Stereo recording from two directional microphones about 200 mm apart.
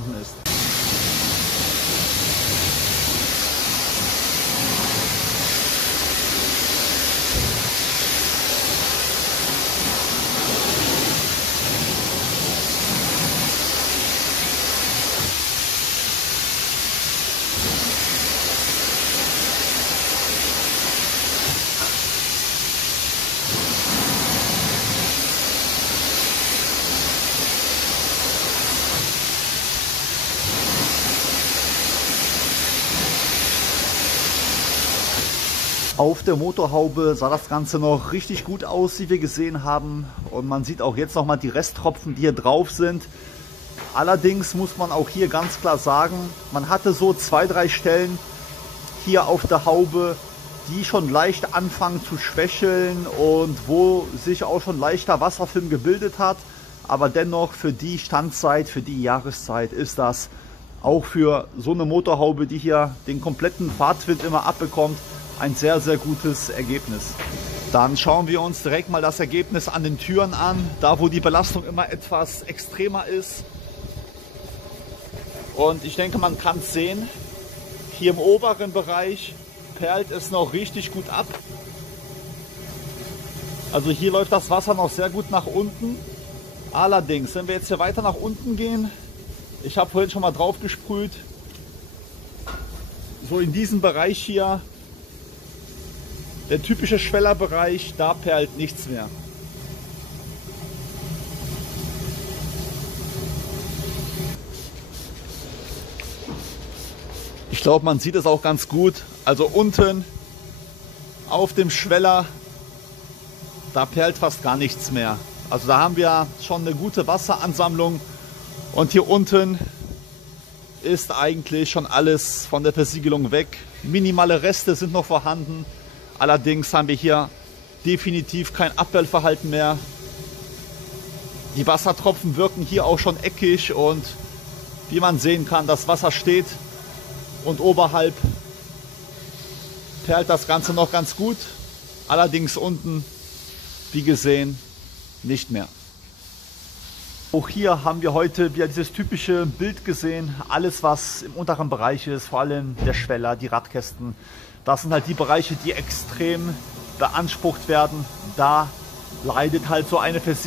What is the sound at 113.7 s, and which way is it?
Speech, 35° left (ahead or behind).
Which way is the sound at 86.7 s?
35° left (ahead or behind).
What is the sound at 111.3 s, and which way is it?
Speech, 35° left (ahead or behind).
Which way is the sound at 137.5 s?
35° left (ahead or behind).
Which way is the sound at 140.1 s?
30° left (ahead or behind).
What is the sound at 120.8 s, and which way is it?
A man's voice, 35° left (ahead or behind).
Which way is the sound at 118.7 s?
55° left (ahead or behind).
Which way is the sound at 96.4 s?
35° left (ahead or behind).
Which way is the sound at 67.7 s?
40° left (ahead or behind).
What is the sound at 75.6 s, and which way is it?
Speech, 30° left (ahead or behind).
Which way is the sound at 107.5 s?
35° left (ahead or behind).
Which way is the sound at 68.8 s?
40° left (ahead or behind).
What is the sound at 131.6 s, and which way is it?
Speech, 40° left (ahead or behind).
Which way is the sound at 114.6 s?
45° left (ahead or behind).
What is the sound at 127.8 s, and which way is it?
Speech, 35° left (ahead or behind).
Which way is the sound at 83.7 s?
30° left (ahead or behind).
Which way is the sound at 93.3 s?
55° left (ahead or behind).